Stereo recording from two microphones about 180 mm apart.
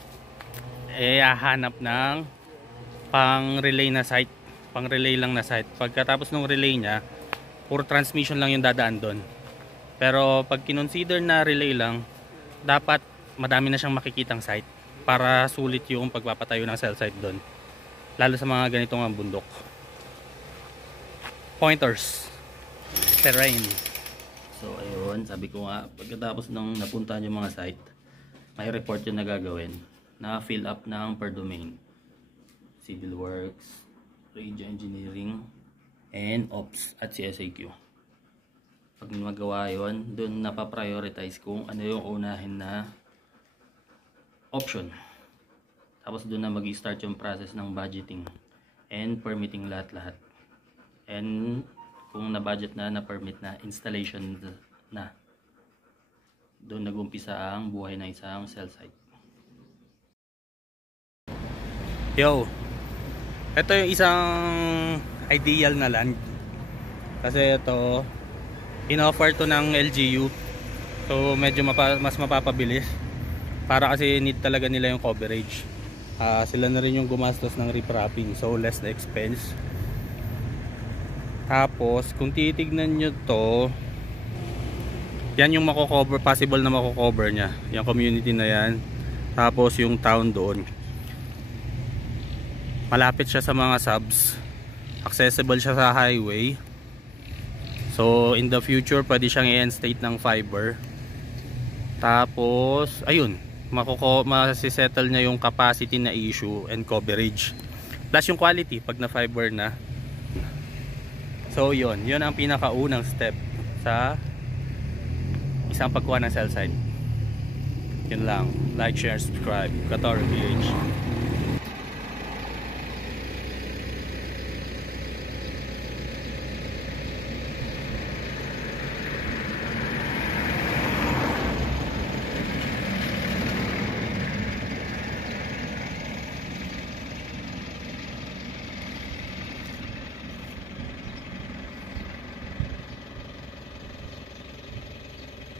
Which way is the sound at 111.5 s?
5° right (ahead or behind).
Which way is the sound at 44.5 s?
5° right (ahead or behind).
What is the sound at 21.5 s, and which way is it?
Speech, centre (ahead or behind).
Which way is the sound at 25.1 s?
5° right (ahead or behind).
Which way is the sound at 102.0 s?
20° right (ahead or behind).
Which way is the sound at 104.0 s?
20° right (ahead or behind).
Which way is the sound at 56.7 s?
5° right (ahead or behind).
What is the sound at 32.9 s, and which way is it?
Speech, 25° left (ahead or behind).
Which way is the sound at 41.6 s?
Centre (ahead or behind).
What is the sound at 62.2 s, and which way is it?
Speech, centre (ahead or behind).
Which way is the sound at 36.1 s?
75° right (ahead or behind).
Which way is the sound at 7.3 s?
15° right (ahead or behind).